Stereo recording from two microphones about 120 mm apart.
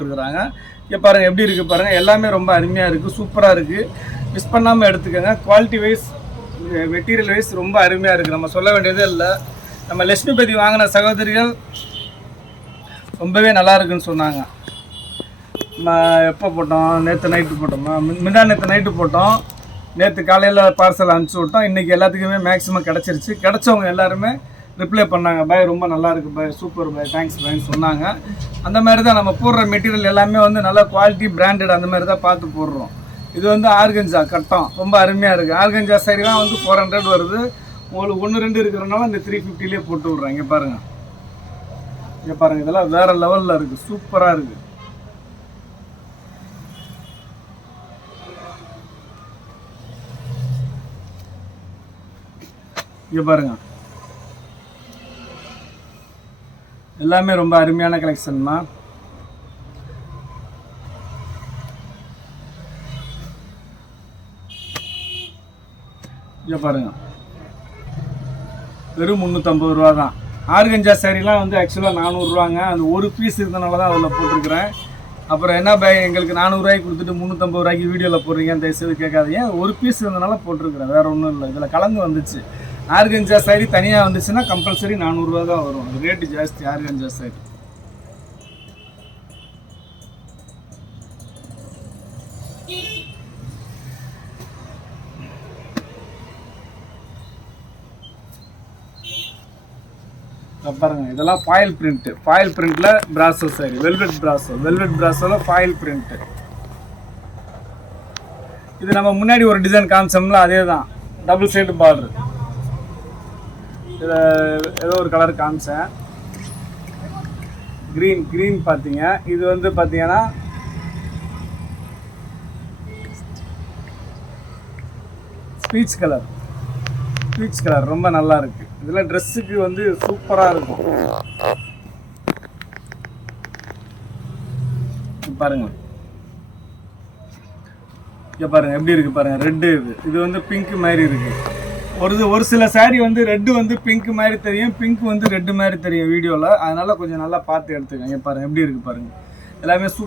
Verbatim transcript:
இருக்கிறாங்க. இங்கே பாருங்கள் எப்படி இருக்குது பாருங்கள், எல்லாமே ரொம்ப அருமையாக இருக்குது, சூப்பராக இருக்குது. மிஸ் பண்ணாமல் எடுத்துக்கோங்க. குவாலிட்டி வைஸ் மெட்டீரியல் வைஸ் ரொம்ப அருமையாக இருக்குது, நம்ம சொல்ல வேண்டியதே இல்லை. நம்ம லட்சுமிபதி வாங்கின சகோதரிகள் ரொம்பவே நல்லா இருக்குன்னு சொன்னாங்க. நம்ம எப்போ போட்டோம், நேற்று நைட்டு போட்டோமா, முந்தா நேற்று நைட்டு போட்டோம், நேற்று காலையில் பார்சல் அனுப்பிச்சி விட்டோம். இன்றைக்கி எல்லாத்துக்குமே மேக்ஸிமம் கிடச்சிருச்சு. கிடச்சவங்க எல்லாருமே ரிப்ளை பண்ணாங்க, பாய் ரொம்ப நல்லா இருக்குது பாய், சூப்பர் பாய், தேங்க்ஸ் பாய்ன்னு சொன்னாங்க. அந்த மாதிரி தான் நம்ம போடுற மெட்டீரியல் எல்லாமே வந்து நல்லா குவாலிட்டி பிராண்டட் அந்த மாதிரி தான் பார்த்து போடுறோம். இது வந்து ஆர்கன்ஜா கட்டம் ரொம்ப அருமையாக இருக்குது. ஆர்கன்ஜா சரி தான் வந்து ஃபோர் ஹண்ட்ரட் வருது. உங்களுக்கு ஒன்று ரெண்டு இருக்கிறனால இந்த த்ரீ ஃபிஃப்டிலே போட்டு விட்றேன். இங்கே பாருங்கள், இங்கே பாருங்கள், இதெல்லாம் வேறு லெவலில் இருக்குது, சூப்பராக இருக்குது. இங்கே பாருங்கள், எல்லாமே ரொம்ப அருமையான கலெக்ஷன்மா. இங்கே பாருங்கள், வெறும் முந்நூற்றம்பது ரூபா தான். ஆர்கஞ்சா சாரிலாம் வந்து ஆக்சுவலாக நானூறுரூவாங்க. அந்த ஒரு பீஸ் இருந்தனால தான் அதில் போட்டிருக்கிறேன். அப்புறம் என்ன பாய் எங்களுக்கு நானூறுரூவாய்க்கு கொடுத்துட்டு முந்நூற்றம்பது ரூபாய்க்கு வீடியோவில் போடுறீங்கன்னு தயவுசெய்து கேட்காதீங்க. ஒரு பீஸ் இருந்தனால போட்டிருக்கிறேன், வேறு ஒன்றும் இல்லை. இதில் கலந்து வந்துச்சு. ஆர்கஞ்சா சாரி தனியாக வந்துச்சுன்னா கம்பல்சரி நானூறுரூவா தான் வரும். ரேட்டு ஜாஸ்தி ஆர்கஞ்சா சாரி. பாருங்க, இதெல்லாம் foil print. Foil பிரிண்ட்ல brasso sorry, velvet brasso, velvet பிராசோல foil print. இது நம்ம முன்னாடி ஒரு டிசைன் காமிச்சோம்ல, அதே தான், டபுள் சைடு பார்டர். இதில் ஏதோ ஒரு கலர் காமிச்சேன், க்ரீன் க்ரீன் பார்த்தீங்க. இது வந்து பார்த்தீங்கன்னா பீச் கலர், பீச் கலர் ரொம்ப நல்லா இருக்குது. இதெல்லாம் ட்ரெஸ்ஸுக்கு வந்து சூப்பராக இருக்கும். பாருங்கள், இங்கே பாருங்கள் எப்படி இருக்குது பாருங்கள். ரெட்டு இது இது வந்து பிங்க் மாதிரி இருக்குது. ஒரு ஒரு சில சாரீ வந்து ரெட்டு வந்து பிங்க் மாதிரி தெரியும், பிங்க் வந்து ரெட்டு மாதிரி தெரியும் வீடியோவில். அதனால் கொஞ்சம் நல்லா பார்த்து எடுத்துக்கோங்க. இங்கே பாருங்கள் எப்படி இருக்குது பாருங்கள், எல்லாமே சூப்பர்.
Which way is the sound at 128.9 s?
10° left (ahead or behind).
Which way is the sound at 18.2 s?
15° left (ahead or behind).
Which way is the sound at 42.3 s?
15° left (ahead or behind).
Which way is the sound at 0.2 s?
10° left (ahead or behind).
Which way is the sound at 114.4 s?
10° left (ahead or behind).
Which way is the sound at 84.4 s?
10° left (ahead or behind).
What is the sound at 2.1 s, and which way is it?
A man's voice, 25° left (ahead or behind).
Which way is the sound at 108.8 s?
10° left (ahead or behind).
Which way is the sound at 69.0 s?
20° left (ahead or behind).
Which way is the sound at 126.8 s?
65° right (ahead or behind).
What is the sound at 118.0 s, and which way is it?
Speech, 25° left (ahead or behind).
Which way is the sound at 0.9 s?
20° left (ahead or behind).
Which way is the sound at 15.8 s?
Centre (ahead or behind).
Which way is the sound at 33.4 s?
15° left (ahead or behind).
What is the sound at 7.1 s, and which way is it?
Speech, 10° left (ahead or behind).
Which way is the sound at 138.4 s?
5° left (ahead or behind).